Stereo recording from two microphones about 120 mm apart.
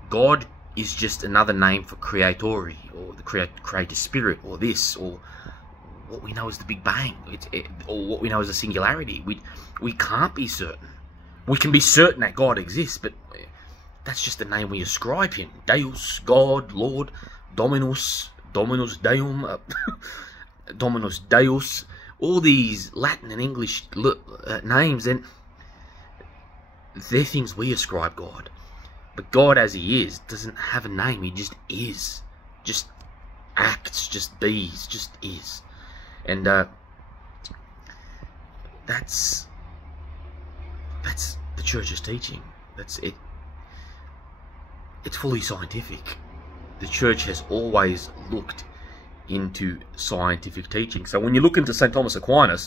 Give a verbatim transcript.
God is just another name for creatori, or the create, creator spirit, or this, or what we know as the Big Bang, it, it, or what we know as a singularity. We, we can't be certain. We can be certain that God exists, but that's just the name we ascribe him. Deus, God, Lord, Dominus, Dominus Deum, uh, Dominus Deus, all these Latin and English uh, names, and they're things we ascribe God. But God as he is doesn't have a name, he just is. Just acts, just bees, just is. And uh, that's that's the church's teaching. That's it. It's fully scientific. The church has always looked into scientific teaching. So when you look into Saint Thomas Aquinas,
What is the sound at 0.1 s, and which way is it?
Speech, 20° left (ahead or behind).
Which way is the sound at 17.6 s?
25° left (ahead or behind).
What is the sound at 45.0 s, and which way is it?
Speech, 25° left (ahead or behind).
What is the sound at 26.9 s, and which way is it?
Speech, 25° left (ahead or behind).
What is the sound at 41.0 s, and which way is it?
Speech, 30° left (ahead or behind).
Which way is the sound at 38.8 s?
25° left (ahead or behind).